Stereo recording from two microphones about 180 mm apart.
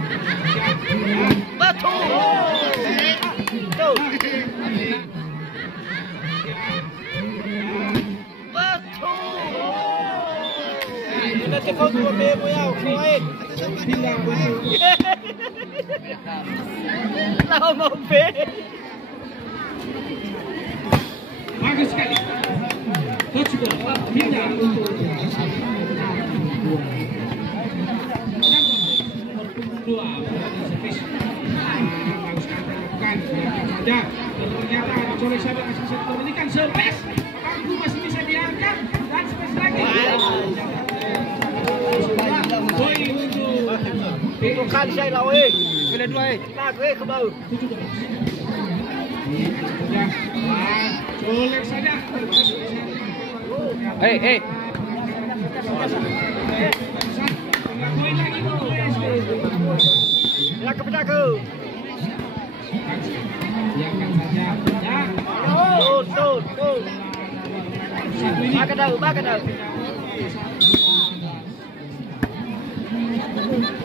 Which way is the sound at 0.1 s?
75° left (ahead or behind).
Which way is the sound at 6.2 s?
85° left.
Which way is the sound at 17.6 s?
10° right (ahead or behind).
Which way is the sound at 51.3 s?
50° left (ahead or behind).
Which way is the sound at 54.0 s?
75° left (ahead or behind).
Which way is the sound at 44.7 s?
20° right (ahead or behind).